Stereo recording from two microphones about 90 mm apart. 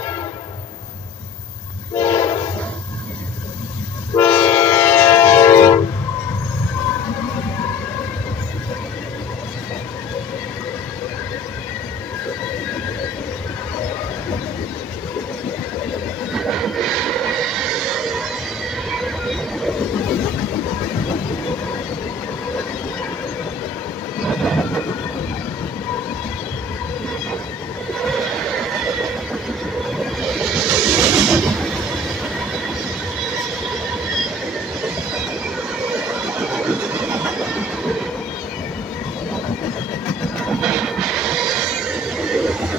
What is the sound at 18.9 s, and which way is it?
Vehicle, centre (ahead or behind).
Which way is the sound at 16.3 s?
Centre (ahead or behind).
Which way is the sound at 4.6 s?
25° left (ahead or behind).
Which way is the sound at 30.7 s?
20° right (ahead or behind).